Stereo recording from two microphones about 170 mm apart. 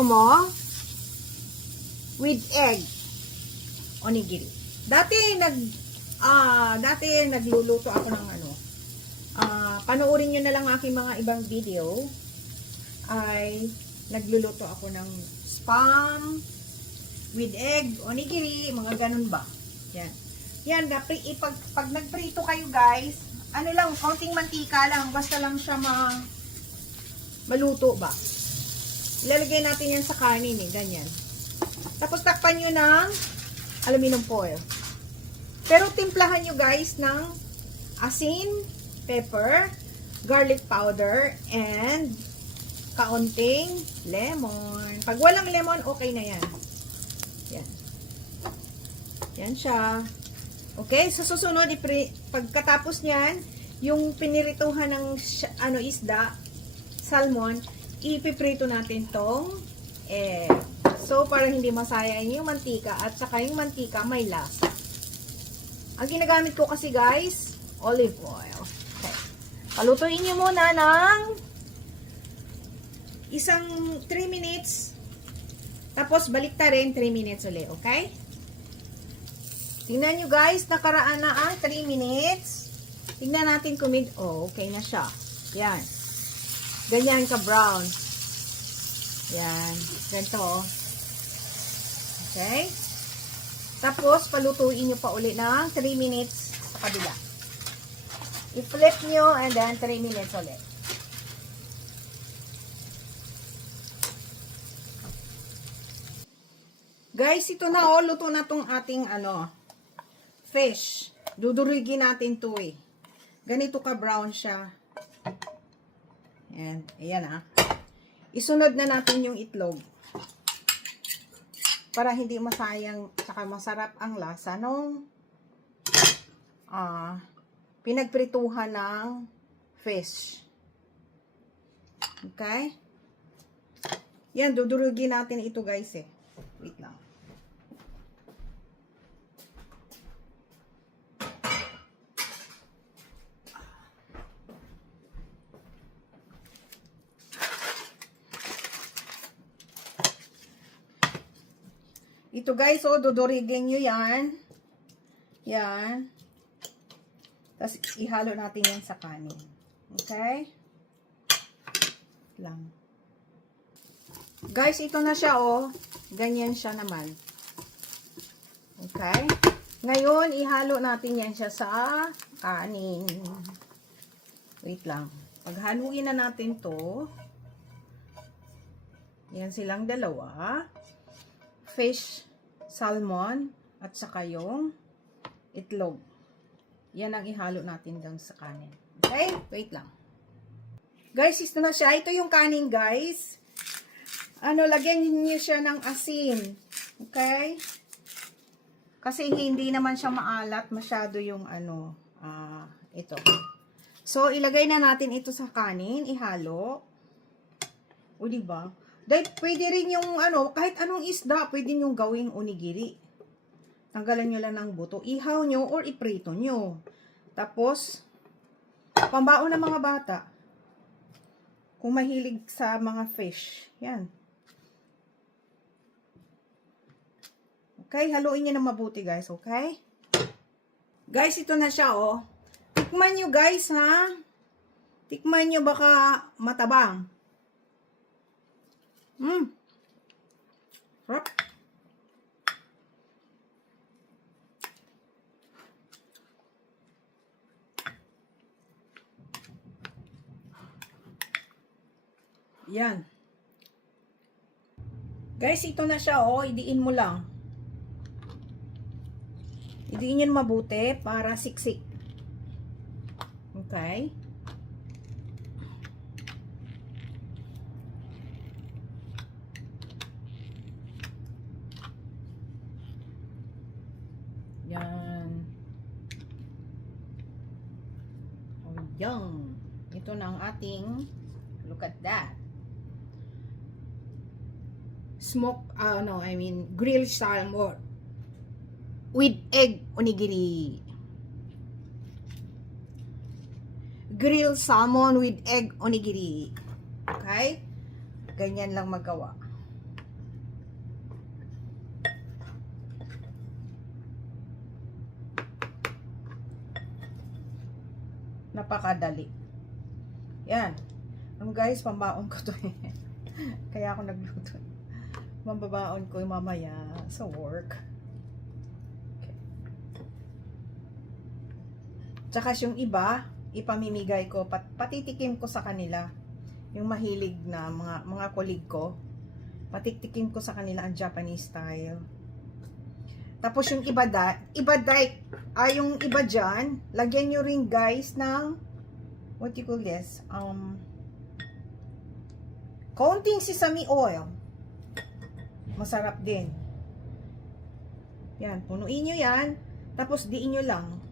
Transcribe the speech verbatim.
mo with egg. Onigiri. Dati nag ah, dati nagluluto ako ng ano. Ah, panoorin niyo na lang aking mga ibang video. Ay nagluluto ako ng spam with egg, onigiri, mga ganun ba. Yan. Yan, pag, pag nagprito kayo guys, ano lang, konting mantika lang, basta lang siya ma maluto ba. Ilalagay natin yan sa kanin eh, ganyan. Tapos takpan nyo ng aluminum foil. Pero timplahan nyo guys ng asin, pepper, garlic powder, and kaunting lemon. Pag walang lemon, okay na yan. Yan. Yan siya. Okay, sa so susunod, pagkatapos niyan, yung pinirituhan ng ano isda, salmon, ipiprito natin tong eh, so para hindi masayang yung mantika at saka yung mantika may lasa. Ang ginagamit ko kasi guys, olive oil. Okay. Palutuin nyo muna ng isang three minutes, tapos balik ta rin three minutes ulit, okay? Tingnan nyo guys, nakaraan na ang three minutes. Tingnan natin kung mid, oh, okay na siya. Yan. Ganyan ka brown. Yan. Ganito. Okay. Tapos, palutuin nyo pa ulit ng three minutes sa kabila. I-flip nyo and then three minutes ulit. Guys, ito na oh. Luto na tong ating ano, fish. Dudurigin natin to eh. Ganito ka brown siya. Ayan. Ayan ah. Isunod na natin yung itlog. Para hindi masayang, saka masarap ang lasa nung ah, pinagprituhan ng fish. Okay? Yan, dudurugin natin ito guys eh. Wait lang. Ito guys, oh, dudurigin nyo yan. Yan. Tapos, ihalo natin yan sa kanin. Okay? Lang. Guys, ito na siya, oh. Ganyan siya naman. Okay? Ngayon, ihalo natin yan siya sa kanin. Wait lang. Paghaluin na natin to. Yan silang dalawa. Fish, salmon, at saka yung itlog. Yan ang ihalo natin dun sa kanin. Okay? Wait lang. Guys, ito na siya. Ito yung kanin, guys. Ano, lagyan niyo siya ng asin. Okay? Kasi hindi naman siya maalat masyado yung ano, uh, ito. So, ilagay na natin ito sa kanin. Ihalo. O, diba? Dahil pwede rin yung ano, kahit anong isda, pwede nyo gawing onigiri. Tanggalan nyo lang ng buto. Ihaw nyo or iprito nyo. Tapos, pambaon ng mga bata. Kung mahilig sa mga fish. Yan. Okay, haluin nyo na mabuti guys. Okay? Guys, ito na siya oh. Tikman nyo guys ha. Tikman nyo baka matabang. Hmm. Sarap. Yan. Guys, ito na siya oh, idiin mo lang. Idiin yan mabuti para siksik. Okay? Yan. Oh, yan. Ito na ang ating, look at that. Smoke, uh, no, I mean, grilled salmon with egg onigiri. Grilled salmon with egg onigiri. Okay? Ganyan lang magawa. Napakadali. Yan. Um, guys, pambaon ko to eh. Kaya ako nagluto. Mababaon ko mamaya sa work. Okay. Tsaka yung iba, ipamimigay ko, pat patitikim ko sa kanila. Yung mahilig na mga mga colleague ko, patitikim ko sa kanila ang Japanese style. Tapos yung iba da, iba dai, ah, yung iba dyan, lagyan nyo rin guys ng, what you call this? Um, counting sesame oil. Masarap din. Yan, punuin nyo yan. Tapos diin nyo lang.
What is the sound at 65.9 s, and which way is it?
Speech, 25° left (ahead or behind).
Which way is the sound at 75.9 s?
35° left (ahead or behind).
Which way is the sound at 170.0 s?
20° left (ahead or behind).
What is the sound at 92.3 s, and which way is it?
Speech, 25° left (ahead or behind).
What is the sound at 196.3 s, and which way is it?
A child's voice, centre (ahead or behind).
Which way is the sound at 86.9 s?
25° left (ahead or behind).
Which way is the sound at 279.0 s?
35° left (ahead or behind).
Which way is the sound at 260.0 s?
25° left (ahead or behind).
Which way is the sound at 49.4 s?
35° left (ahead or behind).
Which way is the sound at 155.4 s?
30° left (ahead or behind).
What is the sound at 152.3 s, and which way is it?
A woman's voice, 30° left (ahead or behind).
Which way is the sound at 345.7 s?
25° left (ahead or behind).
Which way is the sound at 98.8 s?
20° left (ahead or behind).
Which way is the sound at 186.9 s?
25° left (ahead or behind).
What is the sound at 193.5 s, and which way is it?
Scissors, centre (ahead or behind).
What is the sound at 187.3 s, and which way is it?
A woman's voice, 25° left (ahead or behind).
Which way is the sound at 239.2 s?
30° left (ahead or behind).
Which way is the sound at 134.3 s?
30° left (ahead or behind).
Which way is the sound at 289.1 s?
25° left (ahead or behind).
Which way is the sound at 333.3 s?
25° left (ahead or behind).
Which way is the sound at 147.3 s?
5° left (ahead or behind).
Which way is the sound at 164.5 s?
25° left (ahead or behind).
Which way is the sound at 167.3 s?
30° right (ahead or behind).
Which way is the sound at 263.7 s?
35° left (ahead or behind).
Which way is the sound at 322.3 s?
30° left (ahead or behind).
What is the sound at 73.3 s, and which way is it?
A woman's voice, 40° left (ahead or behind).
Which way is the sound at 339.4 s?
25° left (ahead or behind).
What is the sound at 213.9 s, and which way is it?
A woman's voice, 30° left (ahead or behind).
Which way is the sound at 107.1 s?
30° left (ahead or behind).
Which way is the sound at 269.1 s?
Centre (ahead or behind).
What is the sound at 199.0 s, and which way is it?
A woman's voice, 5° left (ahead or behind).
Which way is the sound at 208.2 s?
25° left (ahead or behind).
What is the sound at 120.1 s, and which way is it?
Cutlery, 30° right (ahead or behind).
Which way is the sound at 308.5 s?
25° left (ahead or behind).